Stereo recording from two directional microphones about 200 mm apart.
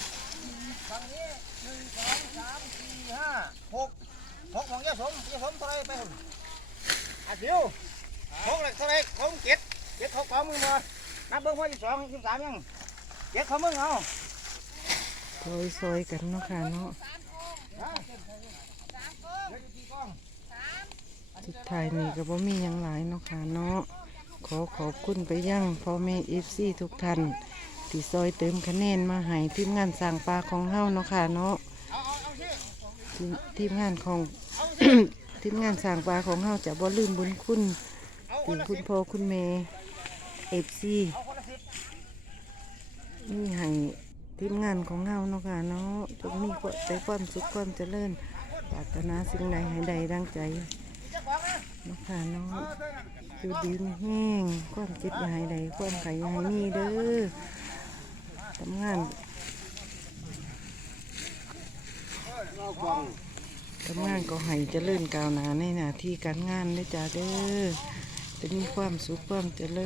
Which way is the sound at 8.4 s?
40° right (ahead or behind).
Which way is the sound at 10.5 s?
55° right (ahead or behind).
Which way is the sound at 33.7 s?
Centre (ahead or behind).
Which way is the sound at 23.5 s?
5° left (ahead or behind).